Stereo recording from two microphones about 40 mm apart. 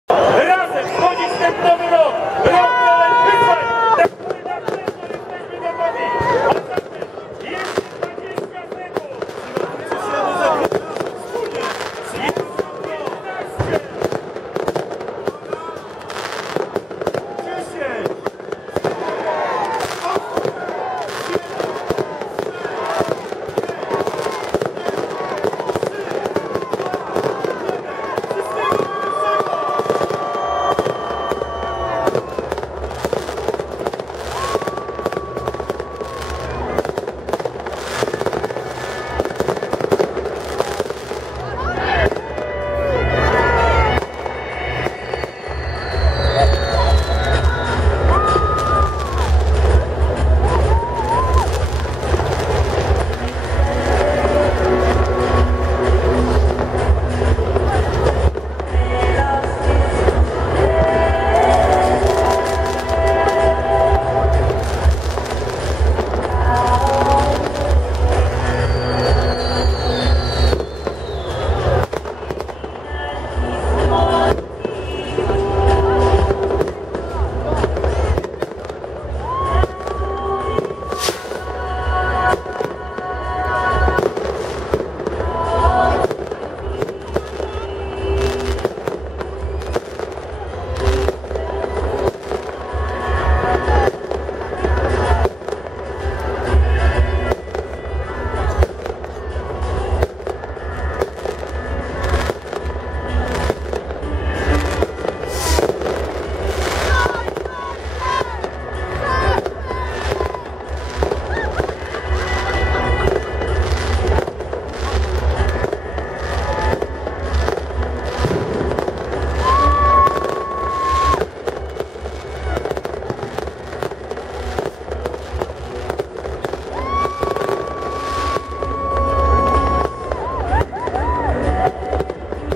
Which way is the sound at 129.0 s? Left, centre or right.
Centre.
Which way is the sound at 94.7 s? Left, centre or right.
Centre.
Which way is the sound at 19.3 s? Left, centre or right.
Centre.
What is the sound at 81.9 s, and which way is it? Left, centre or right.
Music, centre.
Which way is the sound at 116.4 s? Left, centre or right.
Centre.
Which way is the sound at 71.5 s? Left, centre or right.
Centre.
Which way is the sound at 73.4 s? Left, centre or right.
Centre.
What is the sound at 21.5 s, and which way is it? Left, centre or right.
Fireworks, centre.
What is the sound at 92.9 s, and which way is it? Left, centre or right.
Music, centre.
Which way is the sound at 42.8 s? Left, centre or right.
Centre.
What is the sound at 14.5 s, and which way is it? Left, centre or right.
Fireworks, centre.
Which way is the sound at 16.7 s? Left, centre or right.
Centre.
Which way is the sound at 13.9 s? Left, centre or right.
Centre.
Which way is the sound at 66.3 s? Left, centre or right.
Centre.